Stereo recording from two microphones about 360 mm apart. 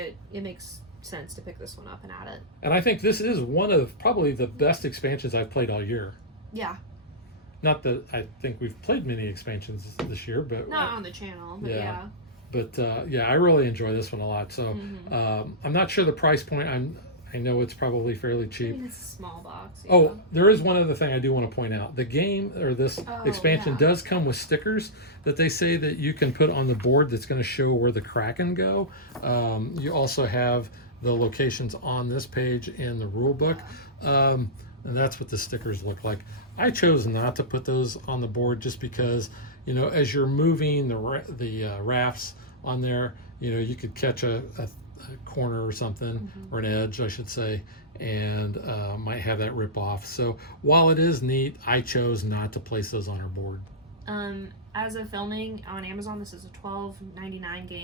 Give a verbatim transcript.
It, it makes sense to pick this one up and add it. And I think this is one of probably the best expansions I've played all year. Yeah. Not that I think we've played many expansions this year, but not I, on the channel. But yeah. yeah. But uh, yeah, I really enjoy this one a lot. So mm-hmm. um, I'm not sure the price point. I'm I know it's probably fairly cheap. I mean, it's a small box. Yeah. Oh, there is one other thing I do want to point out. The game or this oh, expansion yeah. does come with stickers that they say that you can put on the board that's going to show where the Kraken go. Um, you also have the locations on this page in the rule book. Yeah. Um, and that's what the stickers look like. I chose not to put those on the board just because, you know, as you're moving the the uh, rafts on there, you know, you could catch a, a, a corner or something, mm-hmm. or an edge, I should say, and uh, might have that rip off. So while it is neat, I chose not to place those on our board. Um, as of filming on Amazon, this is a twelve ninety-nine game.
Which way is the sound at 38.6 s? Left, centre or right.
Left.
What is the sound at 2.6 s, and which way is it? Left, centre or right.
Speech, left.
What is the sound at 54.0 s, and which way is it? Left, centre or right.
A woman's voice, centre.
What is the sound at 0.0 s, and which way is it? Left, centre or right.
A woman's voice, centre.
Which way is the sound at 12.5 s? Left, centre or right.
Left.